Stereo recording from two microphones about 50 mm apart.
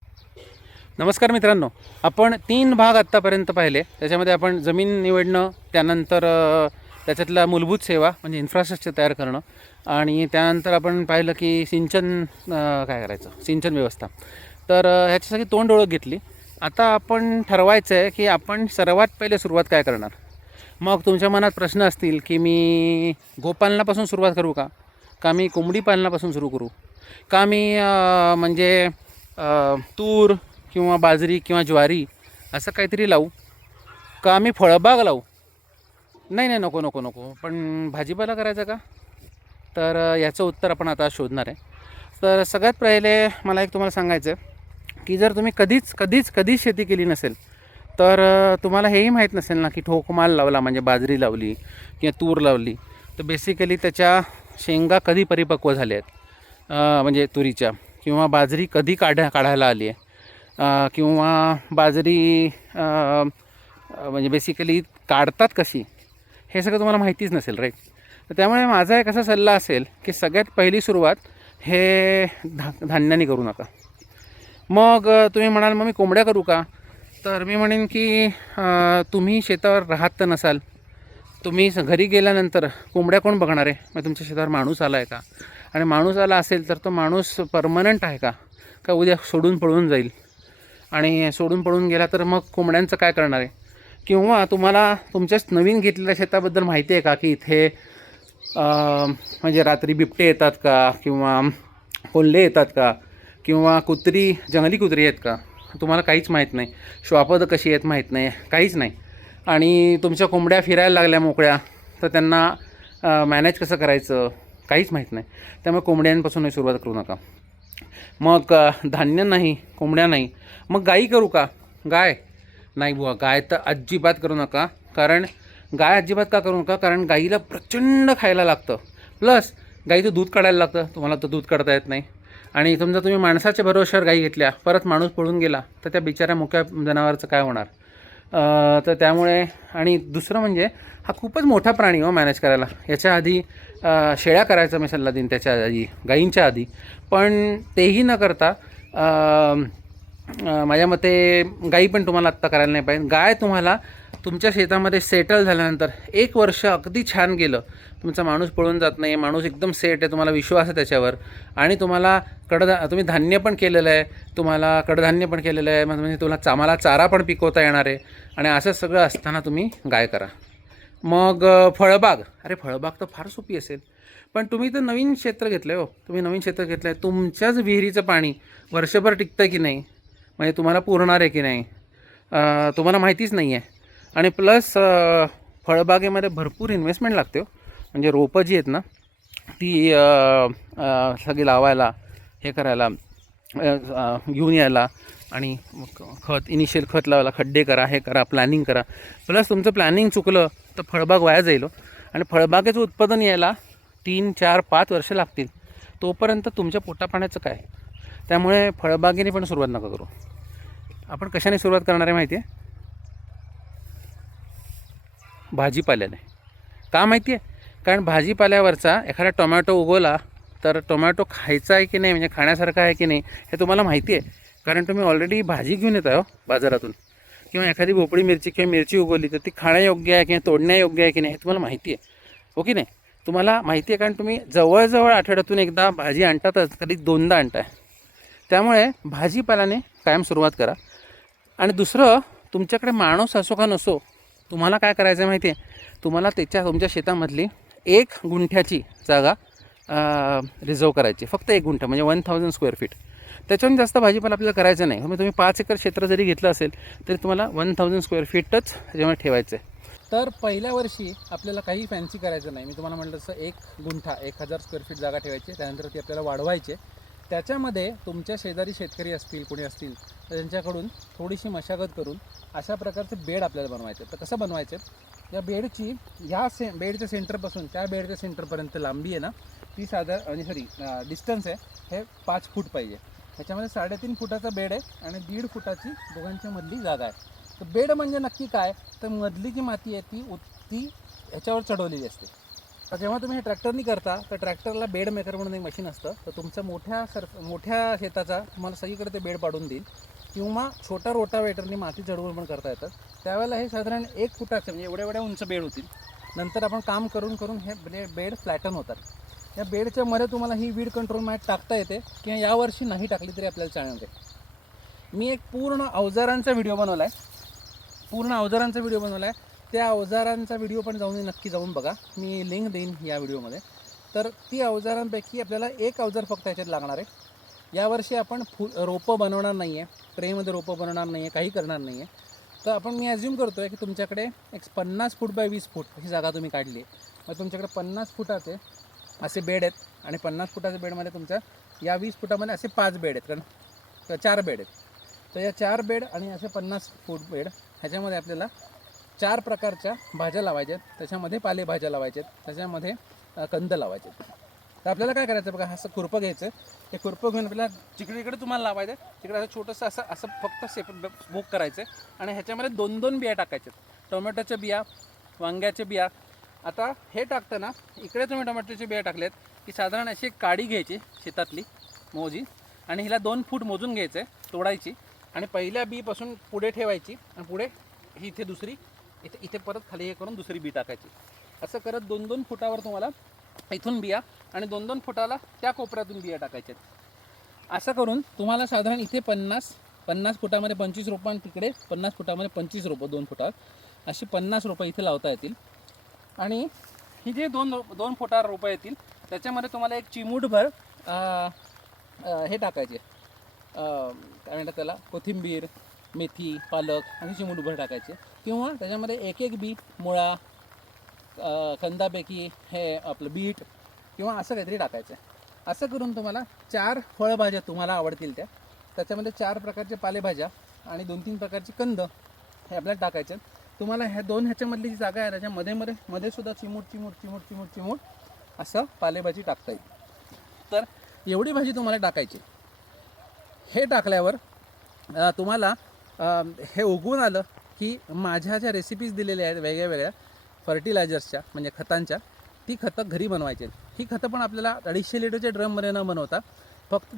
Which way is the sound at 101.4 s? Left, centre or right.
Left.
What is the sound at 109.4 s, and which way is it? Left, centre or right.
Speech, left.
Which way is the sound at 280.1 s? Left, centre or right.
Left.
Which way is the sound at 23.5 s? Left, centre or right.
Centre.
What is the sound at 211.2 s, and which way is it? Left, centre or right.
Speech, left.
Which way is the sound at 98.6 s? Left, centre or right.
Left.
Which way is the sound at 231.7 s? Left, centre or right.
Left.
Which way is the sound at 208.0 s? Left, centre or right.
Left.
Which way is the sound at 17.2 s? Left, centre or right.
Left.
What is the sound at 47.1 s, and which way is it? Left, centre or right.
Speech, left.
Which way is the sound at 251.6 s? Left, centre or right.
Left.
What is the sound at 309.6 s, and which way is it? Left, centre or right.
Speech, left.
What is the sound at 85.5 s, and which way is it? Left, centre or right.
Speech, left.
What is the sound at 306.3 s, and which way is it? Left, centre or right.
Speech, left.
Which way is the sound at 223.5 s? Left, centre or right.
Left.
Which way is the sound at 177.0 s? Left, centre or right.
Left.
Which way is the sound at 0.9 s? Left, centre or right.
Centre.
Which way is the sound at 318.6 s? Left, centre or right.
Left.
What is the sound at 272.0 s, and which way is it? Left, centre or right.
Speech, left.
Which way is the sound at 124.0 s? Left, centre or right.
Left.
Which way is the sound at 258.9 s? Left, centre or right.
Left.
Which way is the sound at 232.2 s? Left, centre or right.
Left.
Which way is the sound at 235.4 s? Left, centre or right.
Left.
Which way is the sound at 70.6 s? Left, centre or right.
Left.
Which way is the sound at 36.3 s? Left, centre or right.
Left.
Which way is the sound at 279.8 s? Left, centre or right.
Left.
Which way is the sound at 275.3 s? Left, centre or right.
Left.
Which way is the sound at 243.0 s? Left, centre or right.
Left.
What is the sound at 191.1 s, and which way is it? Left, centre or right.
Speech, left.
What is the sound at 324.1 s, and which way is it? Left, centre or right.
Speech, left.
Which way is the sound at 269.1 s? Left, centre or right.
Left.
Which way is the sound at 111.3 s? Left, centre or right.
Left.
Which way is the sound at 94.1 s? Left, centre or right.
Left.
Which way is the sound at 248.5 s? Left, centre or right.
Left.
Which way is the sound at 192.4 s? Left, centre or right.
Left.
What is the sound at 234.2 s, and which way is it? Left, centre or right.
Speech, left.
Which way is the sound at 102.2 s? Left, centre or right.
Left.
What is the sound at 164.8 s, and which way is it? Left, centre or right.
A man's voice, centre.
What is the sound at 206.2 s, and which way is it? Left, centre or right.
Speech, left.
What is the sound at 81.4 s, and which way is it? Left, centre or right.
Speech, left.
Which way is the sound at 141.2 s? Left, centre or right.
Left.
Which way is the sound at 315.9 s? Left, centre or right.
Left.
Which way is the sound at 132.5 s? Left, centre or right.
Left.